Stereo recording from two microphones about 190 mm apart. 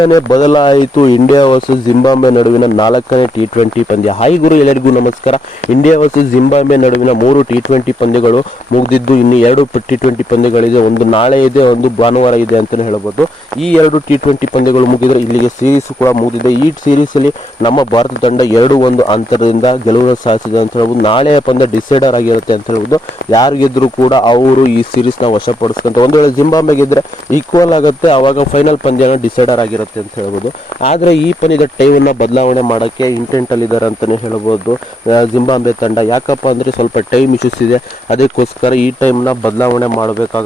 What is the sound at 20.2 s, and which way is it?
Speech, 25° left (ahead or behind).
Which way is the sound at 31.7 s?
55° left (ahead or behind).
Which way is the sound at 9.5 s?
30° left (ahead or behind).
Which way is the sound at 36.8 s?
35° left (ahead or behind).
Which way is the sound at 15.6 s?
15° left (ahead or behind).